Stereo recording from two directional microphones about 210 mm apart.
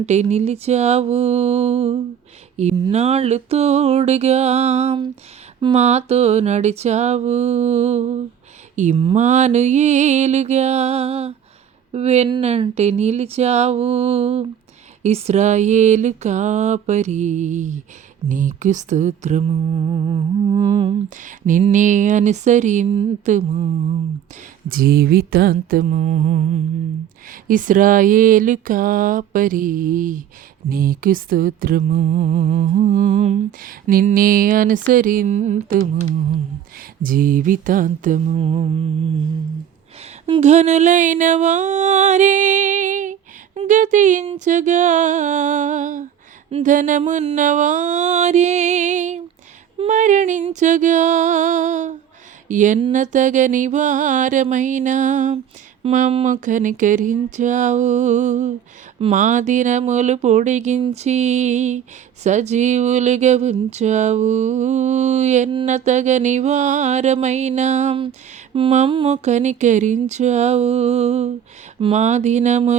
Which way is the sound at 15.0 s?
30° right (ahead or behind).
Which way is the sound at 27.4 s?
40° right (ahead or behind).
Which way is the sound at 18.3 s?
40° right (ahead or behind).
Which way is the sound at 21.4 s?
40° right (ahead or behind).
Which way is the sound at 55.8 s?
35° right (ahead or behind).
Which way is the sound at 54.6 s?
35° right (ahead or behind).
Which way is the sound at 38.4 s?
25° right (ahead or behind).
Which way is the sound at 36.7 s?
40° right (ahead or behind).